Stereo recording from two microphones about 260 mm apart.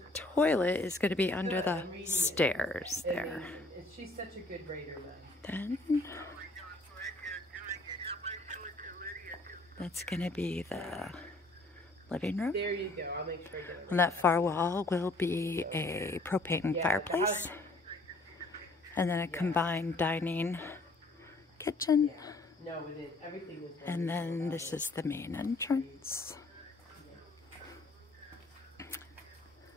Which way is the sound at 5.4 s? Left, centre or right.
Centre.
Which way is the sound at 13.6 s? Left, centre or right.
Centre.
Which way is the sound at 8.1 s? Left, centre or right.
Right.